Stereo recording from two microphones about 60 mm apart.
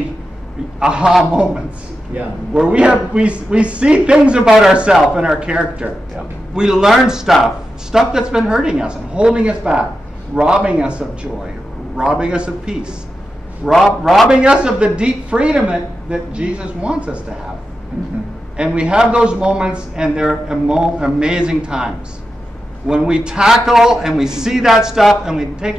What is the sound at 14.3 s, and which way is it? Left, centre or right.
A man's voice, centre.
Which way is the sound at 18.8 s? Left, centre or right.
Centre.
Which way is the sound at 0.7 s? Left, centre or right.
Centre.